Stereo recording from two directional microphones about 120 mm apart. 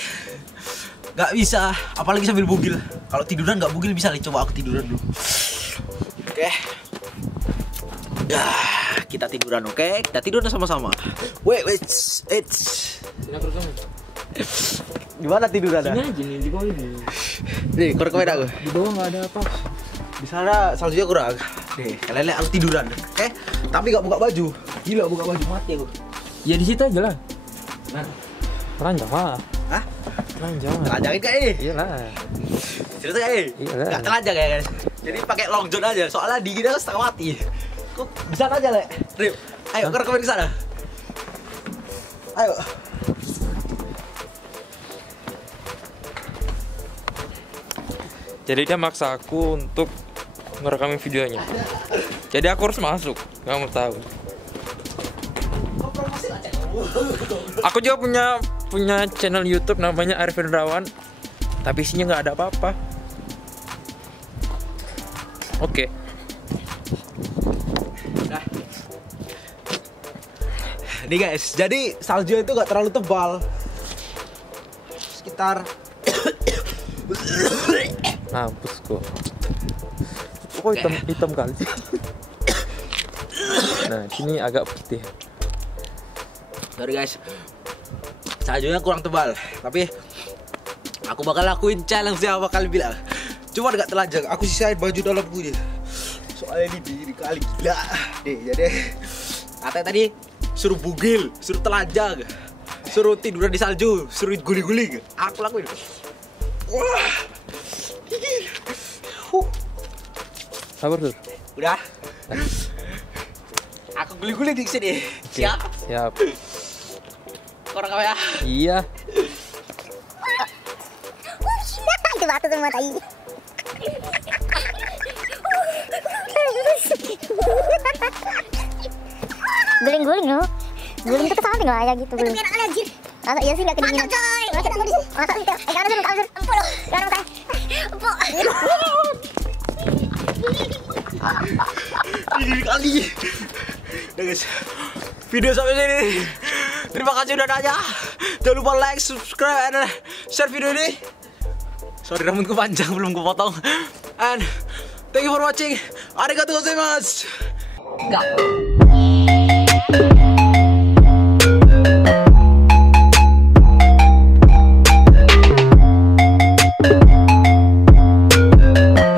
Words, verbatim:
Gak bisa, apalagi sambil bugil. Kalau tiduran gak bugil bisa nih, coba aku tiduran dulu. Oke. Ya, kita tiduran, oke? Kita tiduran sama-sama. Wait, wait, it's. Gimana tiduran? Sini aja nih, di bawah ini. Nih, korek korek aku. Di bawah nggak ada apa. Di sana saljunya kurang. Nih, kalian lihat aku tiduran, oke? Tapi gak buka baju. Gila, buka baju mati aku. Ya di situ aja lah. Nah, telanjang lah. Hah? Telanjang. Telanjangin kayak ini? Iyalah. Cerita kayak ini? Iyalah. Gak telanjang ya guys. Jadi pakai long john aja. Soalnya dinginnya setengah mati. Kok bisa aja le? Rip, ayo ke rekomen ke sana. Ayo. Jadi dia maksa aku untuk ngerekamin videonya. Jadi aku harus masuk. Kamu tahu. Aku juga punya punya channel YouTube namanya Arif Hendrawan, tapi isinya nggak ada apa-apa. Oke. Okay. Nah. Nih guys, jadi salju itu nggak terlalu tebal, sekitar. Mampus kok. Kok hitam hitam kali sih. Nah, sini agak putih. Sorry guys, saljunya kurang tebal, tapi aku bakal lakuin challenge yang bakal bilang. Cuma gak telanjang, aku sisain baju dalamku nih. Soalnya ini dingin kali gila. Nih, jadi katanya tadi suruh bugil, suruh telanjang, suruh tiduran di salju, suruh guling-guling. Aku lakuin. Wah, dingin. Huh. Sabar tuh. Udah. Aku guling-guling di sini. Siap? Siap. Korang apa ya? Iya. Itu batu semua tadi. Guling-guling loh. Guling itu ke samping lah ya gitu. Itu biar alergi. Masa iya sih gak kedinginan. Masa coy. Masa kamu di sini. Masa itu. Eh kanan dulu, kanan dulu. Empuk loh. Kanan kan. Empuk. Ini kali. Udah guys, video sampai sini. Terima kasih udah nanya. Jangan lupa like, subscribe, and share video ini. Sorry rambutku panjang belum kupotong. And thank you for watching. Arigatou gozaimasu. Enggak.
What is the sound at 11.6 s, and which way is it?
Chopping, 25° left (ahead or behind).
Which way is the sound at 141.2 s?
15° left (ahead or behind).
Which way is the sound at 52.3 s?
5° left (ahead or behind).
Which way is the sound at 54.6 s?
Centre (ahead or behind).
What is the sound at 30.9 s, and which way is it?
Speech, 10° left (ahead or behind).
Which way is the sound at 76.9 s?
Centre (ahead or behind).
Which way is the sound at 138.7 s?
10° right (ahead or behind).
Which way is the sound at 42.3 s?
20° left (ahead or behind).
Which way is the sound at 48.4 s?
Centre (ahead or behind).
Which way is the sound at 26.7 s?
50° left (ahead or behind).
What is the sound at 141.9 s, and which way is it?
Music, 10° left (ahead or behind).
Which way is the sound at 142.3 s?
Centre (ahead or behind).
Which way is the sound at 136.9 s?
20° left (ahead or behind).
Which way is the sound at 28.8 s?
30° left (ahead or behind).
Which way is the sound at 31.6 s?
20° left (ahead or behind).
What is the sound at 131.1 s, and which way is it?
A child's voice, centre (ahead or behind).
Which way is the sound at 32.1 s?
Centre (ahead or behind).